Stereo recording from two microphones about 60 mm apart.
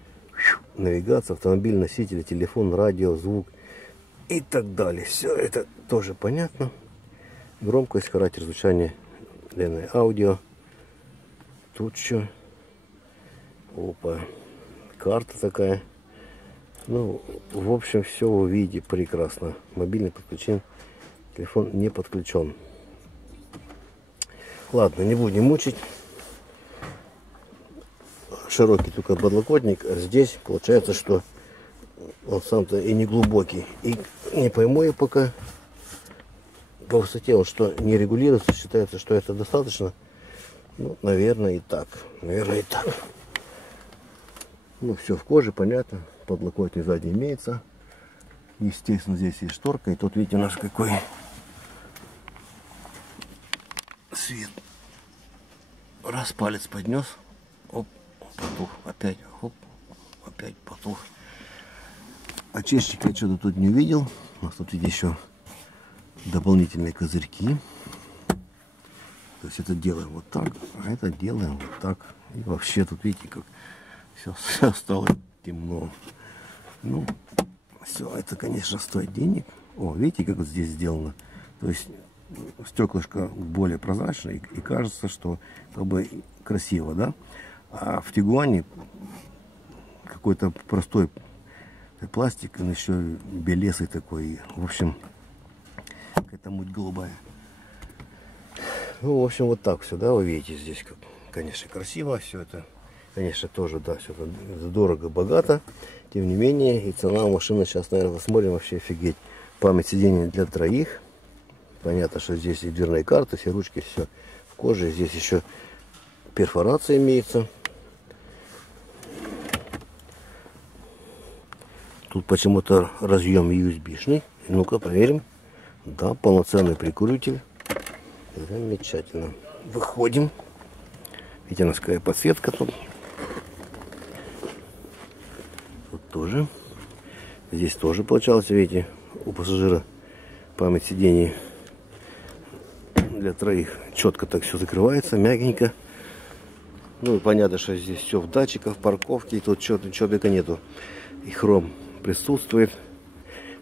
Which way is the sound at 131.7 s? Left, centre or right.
Left.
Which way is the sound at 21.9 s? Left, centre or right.
Left.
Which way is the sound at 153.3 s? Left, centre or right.
Left.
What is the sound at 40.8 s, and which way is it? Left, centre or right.
Speech, left.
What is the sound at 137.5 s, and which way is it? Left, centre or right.
Speech, left.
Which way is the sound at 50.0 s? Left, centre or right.
Left.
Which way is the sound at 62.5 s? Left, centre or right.
Left.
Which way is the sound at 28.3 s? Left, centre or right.
Left.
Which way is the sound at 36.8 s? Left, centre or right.
Left.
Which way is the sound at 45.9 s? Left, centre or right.
Left.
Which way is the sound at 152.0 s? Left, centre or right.
Left.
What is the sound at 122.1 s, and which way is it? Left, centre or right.
Speech, left.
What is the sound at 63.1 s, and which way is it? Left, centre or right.
Speech, left.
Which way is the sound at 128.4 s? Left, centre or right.
Left.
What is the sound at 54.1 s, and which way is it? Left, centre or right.
Whispering, centre.